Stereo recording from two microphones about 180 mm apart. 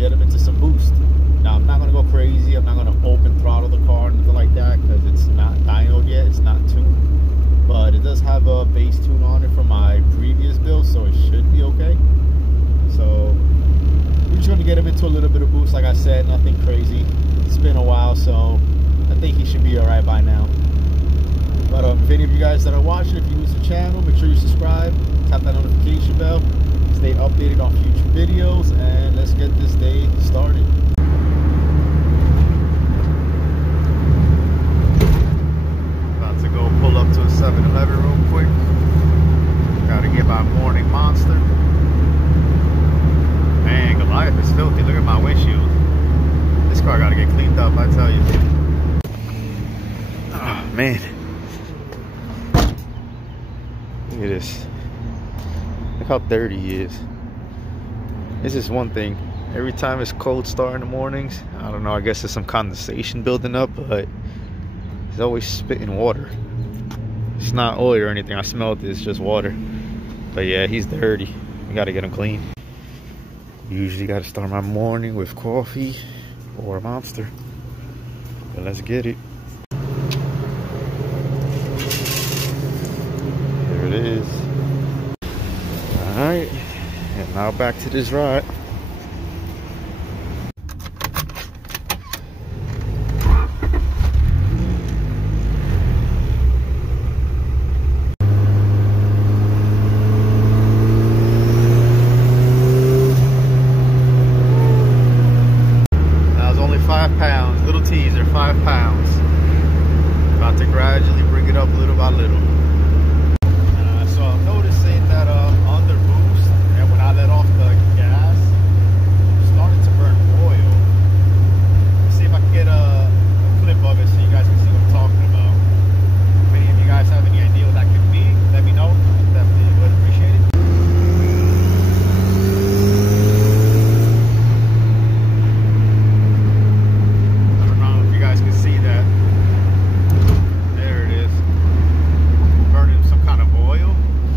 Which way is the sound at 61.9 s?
5° left (ahead or behind).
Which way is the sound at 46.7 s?
15° right (ahead or behind).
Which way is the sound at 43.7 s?
10° right (ahead or behind).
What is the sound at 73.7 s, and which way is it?
Speech, 15° right (ahead or behind).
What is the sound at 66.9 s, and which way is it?
Speech, 5° right (ahead or behind).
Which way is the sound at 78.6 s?
5° right (ahead or behind).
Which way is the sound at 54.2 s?
Centre (ahead or behind).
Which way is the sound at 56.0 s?
5° left (ahead or behind).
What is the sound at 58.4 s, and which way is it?
Speech, 5° left (ahead or behind).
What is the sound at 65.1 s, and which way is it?
Speech, 5° left (ahead or behind).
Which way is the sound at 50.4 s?
5° right (ahead or behind).